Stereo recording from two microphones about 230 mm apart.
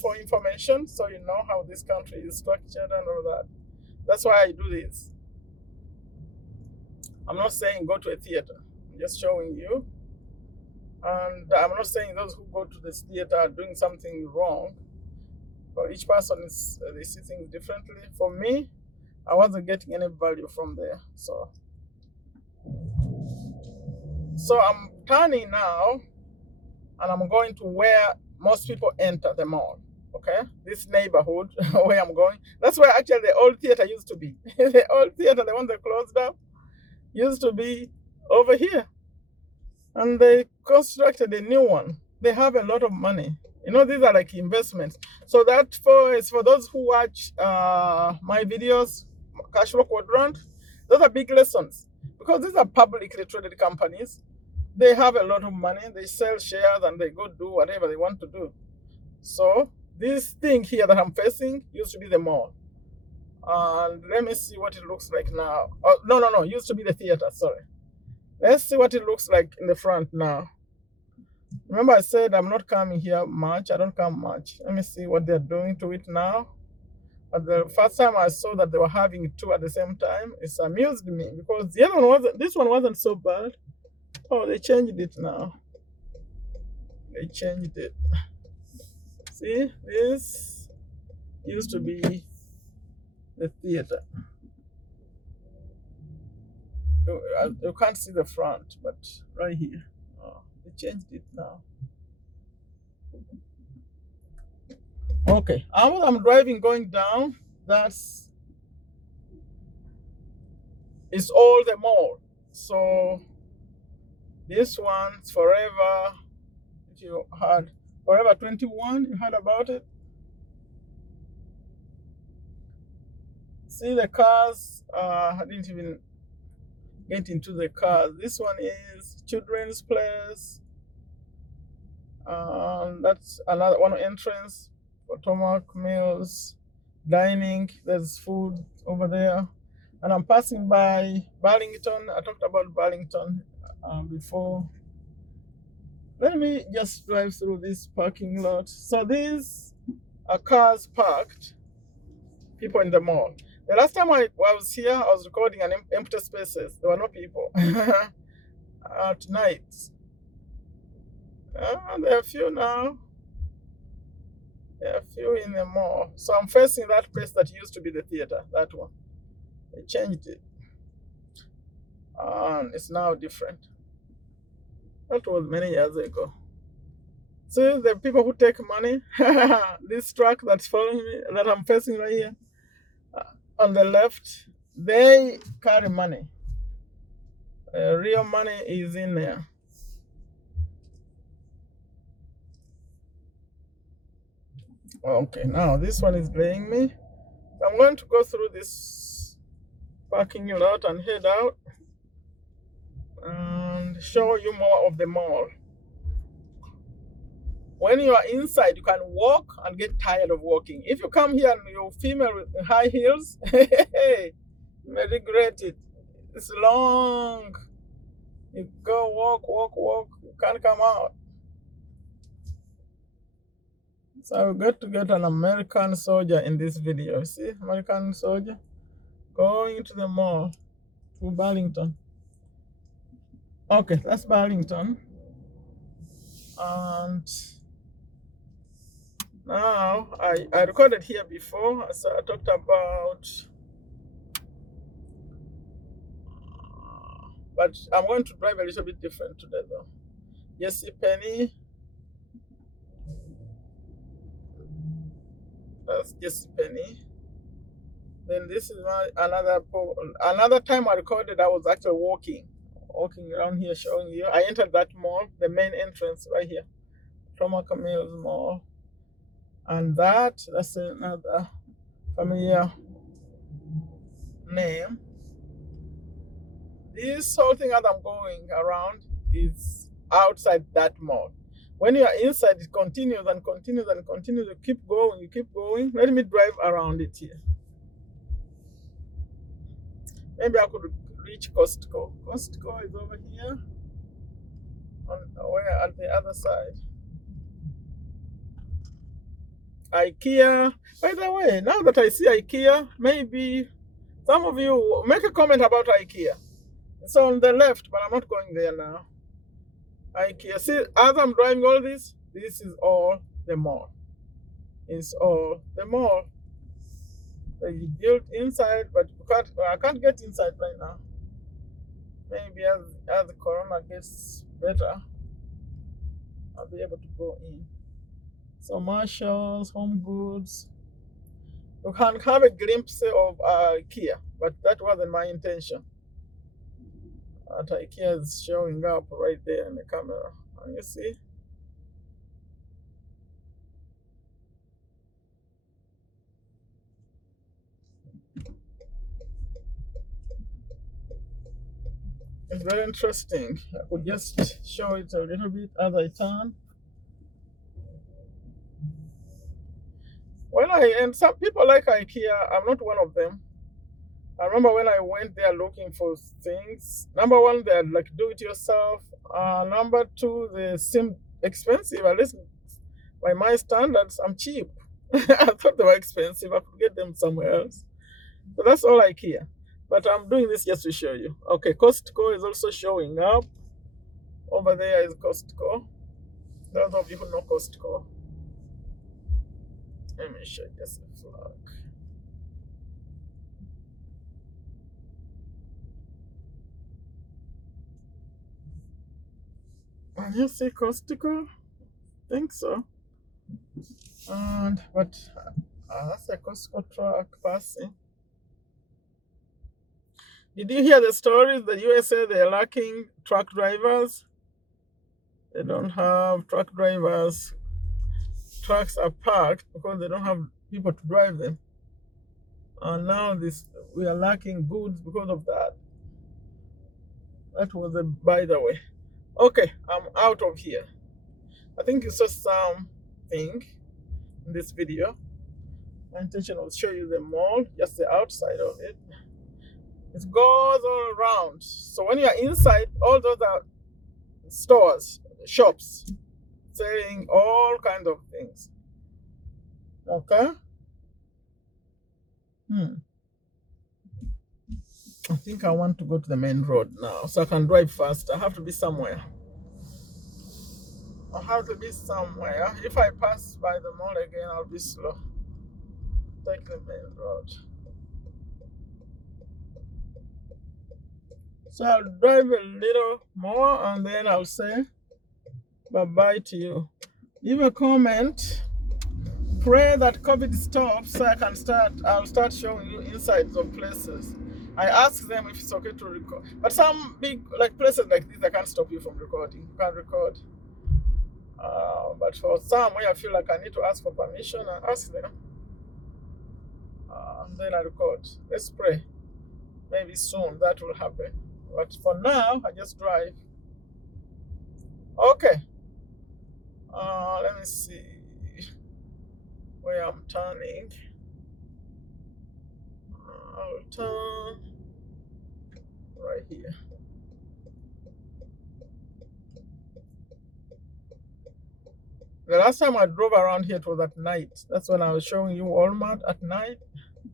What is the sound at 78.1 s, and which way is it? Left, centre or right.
Speech, right.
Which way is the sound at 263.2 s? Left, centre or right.
Right.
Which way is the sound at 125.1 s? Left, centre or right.
Right.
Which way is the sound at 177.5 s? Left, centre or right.
Right.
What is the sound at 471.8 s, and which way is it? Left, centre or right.
Speech, right.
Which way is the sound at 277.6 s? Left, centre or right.
Right.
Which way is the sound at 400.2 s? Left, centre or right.
Right.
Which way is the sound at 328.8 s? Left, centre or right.
Right.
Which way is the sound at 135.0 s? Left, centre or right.
Right.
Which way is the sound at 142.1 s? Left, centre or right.
Right.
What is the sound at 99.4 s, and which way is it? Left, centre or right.
Speech, right.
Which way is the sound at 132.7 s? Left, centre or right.
Right.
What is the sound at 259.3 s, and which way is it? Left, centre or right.
Speech, right.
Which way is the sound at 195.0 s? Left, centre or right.
Right.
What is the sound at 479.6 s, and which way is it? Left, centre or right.
Speech, right.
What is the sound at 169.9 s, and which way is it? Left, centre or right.
Speech, right.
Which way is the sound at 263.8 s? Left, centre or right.
Right.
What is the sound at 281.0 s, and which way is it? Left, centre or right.
Speech, right.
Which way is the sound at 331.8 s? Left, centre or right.
Right.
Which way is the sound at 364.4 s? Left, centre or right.
Right.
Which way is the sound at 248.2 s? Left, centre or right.
Right.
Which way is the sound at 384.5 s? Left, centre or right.
Right.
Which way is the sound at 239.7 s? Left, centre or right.
Right.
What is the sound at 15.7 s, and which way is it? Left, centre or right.
Speech, right.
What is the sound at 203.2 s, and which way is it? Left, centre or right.
Speech, right.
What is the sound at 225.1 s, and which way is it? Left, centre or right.
Speech, right.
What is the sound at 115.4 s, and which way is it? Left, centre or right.
A man's voice, right.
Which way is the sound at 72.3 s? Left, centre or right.
Right.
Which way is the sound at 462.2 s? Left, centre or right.
Right.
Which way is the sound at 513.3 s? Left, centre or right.
Right.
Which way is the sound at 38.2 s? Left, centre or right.
Right.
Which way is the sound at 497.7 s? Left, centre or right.
Right.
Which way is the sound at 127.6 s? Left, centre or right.
Right.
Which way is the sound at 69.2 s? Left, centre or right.
Right.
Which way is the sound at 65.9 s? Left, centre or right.
Right.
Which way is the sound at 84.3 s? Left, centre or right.
Right.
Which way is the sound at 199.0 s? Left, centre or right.
Right.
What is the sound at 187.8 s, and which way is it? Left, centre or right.
Speech, right.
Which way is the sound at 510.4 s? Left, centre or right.
Right.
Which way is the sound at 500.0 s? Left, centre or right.
Right.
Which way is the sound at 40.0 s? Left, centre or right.
Right.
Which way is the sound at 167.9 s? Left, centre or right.
Right.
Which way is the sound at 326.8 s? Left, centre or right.
Right.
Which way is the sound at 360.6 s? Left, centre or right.
Right.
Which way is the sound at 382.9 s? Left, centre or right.
Right.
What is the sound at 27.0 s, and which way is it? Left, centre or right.
Speech, right.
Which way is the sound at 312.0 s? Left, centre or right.
Right.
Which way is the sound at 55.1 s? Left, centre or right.
Right.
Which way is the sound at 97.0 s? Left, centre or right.
Right.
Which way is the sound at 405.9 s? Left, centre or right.
Right.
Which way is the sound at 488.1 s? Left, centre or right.
Right.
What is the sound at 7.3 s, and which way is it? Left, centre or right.
Speech, right.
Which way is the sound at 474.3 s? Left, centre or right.
Right.